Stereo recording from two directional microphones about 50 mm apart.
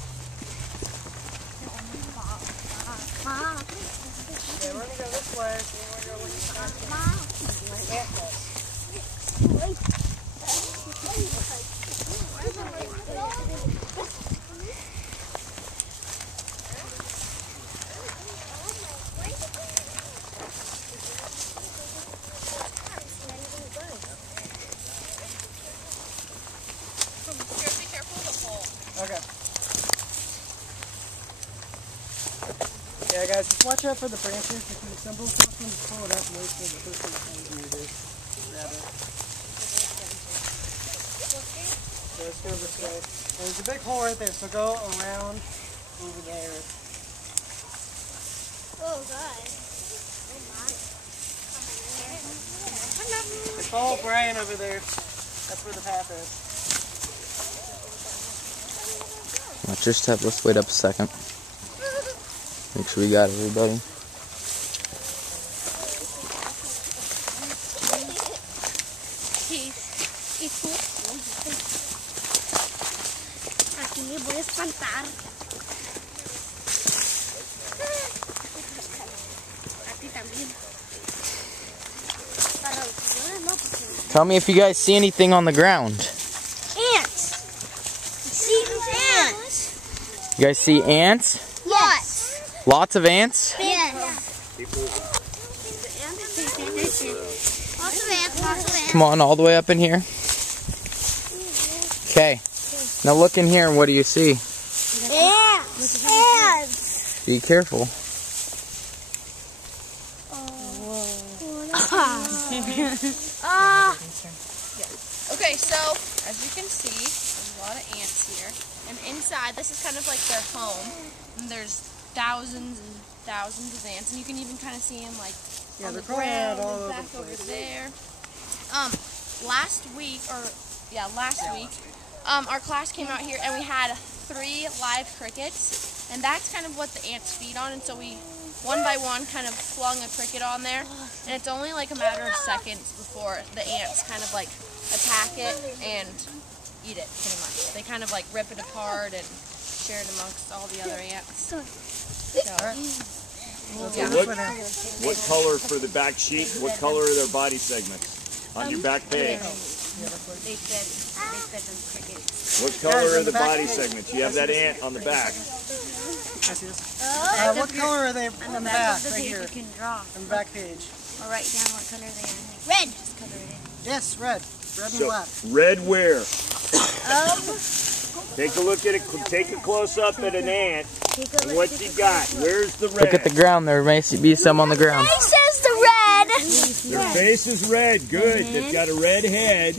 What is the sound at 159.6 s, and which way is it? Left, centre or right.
Speech, centre.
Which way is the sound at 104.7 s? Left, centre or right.
Centre.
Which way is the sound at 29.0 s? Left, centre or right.
Centre.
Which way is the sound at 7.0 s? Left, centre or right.
Left.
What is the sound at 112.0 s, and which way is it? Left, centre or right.
Dog, centre.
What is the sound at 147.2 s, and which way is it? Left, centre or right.
Speech, centre.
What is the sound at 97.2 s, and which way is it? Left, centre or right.
Speech, centre.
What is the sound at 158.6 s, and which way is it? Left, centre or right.
Speech, left.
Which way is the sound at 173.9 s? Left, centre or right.
Centre.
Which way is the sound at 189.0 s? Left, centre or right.
Left.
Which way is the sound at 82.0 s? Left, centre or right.
Centre.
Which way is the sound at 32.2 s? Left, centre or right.
Left.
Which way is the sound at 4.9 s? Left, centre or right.
Centre.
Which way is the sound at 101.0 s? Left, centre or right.
Left.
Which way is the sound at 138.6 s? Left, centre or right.
Centre.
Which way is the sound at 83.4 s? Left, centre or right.
Left.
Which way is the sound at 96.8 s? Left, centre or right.
Centre.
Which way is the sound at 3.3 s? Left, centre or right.
Left.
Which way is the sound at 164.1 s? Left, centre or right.
Left.